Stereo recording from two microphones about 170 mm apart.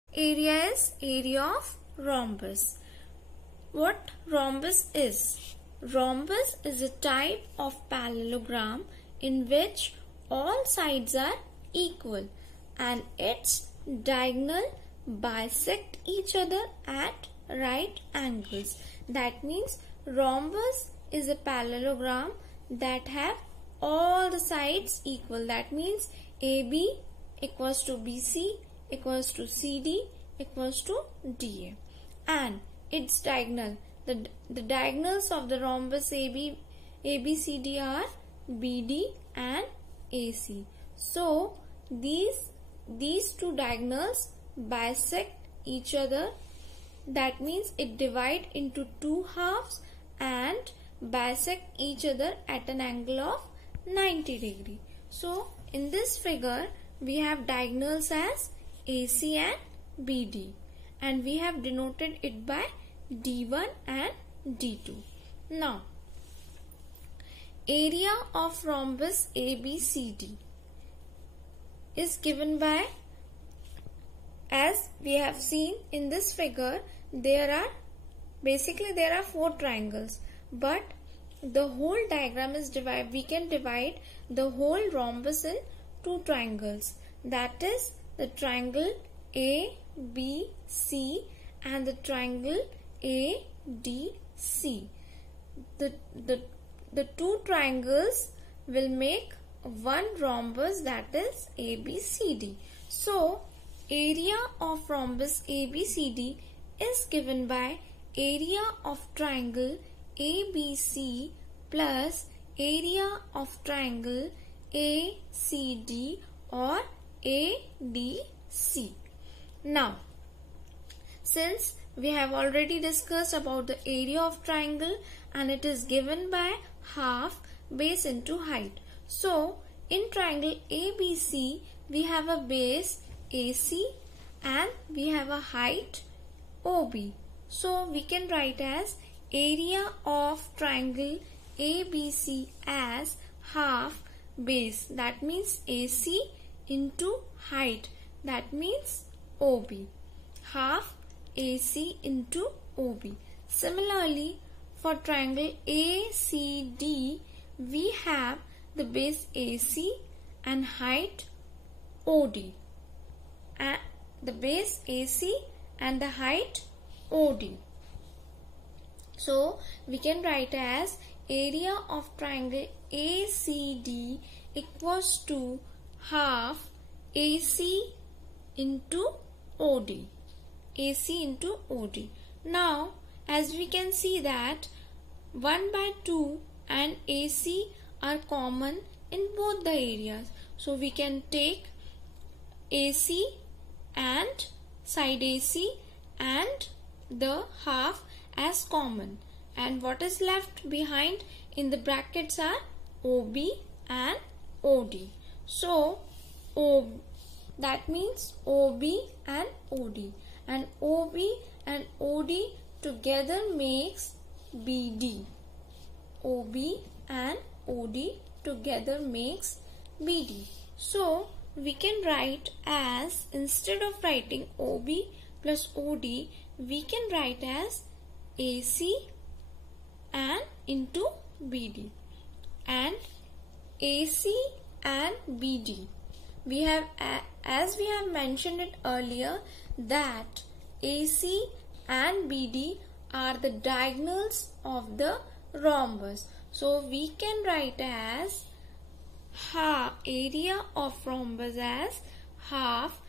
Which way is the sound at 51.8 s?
20° right (ahead or behind).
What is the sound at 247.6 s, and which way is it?
Speech, 15° right (ahead or behind).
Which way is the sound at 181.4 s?
20° right (ahead or behind).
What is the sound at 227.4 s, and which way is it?
A woman's voice, 20° right (ahead or behind).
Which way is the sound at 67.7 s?
20° right (ahead or behind).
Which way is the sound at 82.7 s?
20° right (ahead or behind).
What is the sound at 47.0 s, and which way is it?
A woman's voice, 10° right (ahead or behind).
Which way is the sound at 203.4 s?
Centre (ahead or behind).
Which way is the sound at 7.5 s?
15° right (ahead or behind).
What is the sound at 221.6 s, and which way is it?
A woman's voice, 15° right (ahead or behind).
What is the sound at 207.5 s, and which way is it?
A woman's voice, 15° right (ahead or behind).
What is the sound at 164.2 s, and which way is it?
A woman's voice, 20° right (ahead or behind).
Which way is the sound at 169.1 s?
20° right (ahead or behind).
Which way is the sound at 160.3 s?
20° right (ahead or behind).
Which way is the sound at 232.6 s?
15° right (ahead or behind).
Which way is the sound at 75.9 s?
20° right (ahead or behind).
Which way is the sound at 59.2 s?
20° right (ahead or behind).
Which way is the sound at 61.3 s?
20° right (ahead or behind).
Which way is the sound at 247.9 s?
Centre (ahead or behind).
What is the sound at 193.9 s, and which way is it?
A woman's voice, 20° right (ahead or behind).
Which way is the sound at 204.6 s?
20° right (ahead or behind).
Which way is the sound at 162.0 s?
15° right (ahead or behind).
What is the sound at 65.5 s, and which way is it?
A woman's voice, 20° right (ahead or behind).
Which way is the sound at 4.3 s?
20° right (ahead or behind).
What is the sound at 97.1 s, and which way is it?
A woman's voice, 20° right (ahead or behind).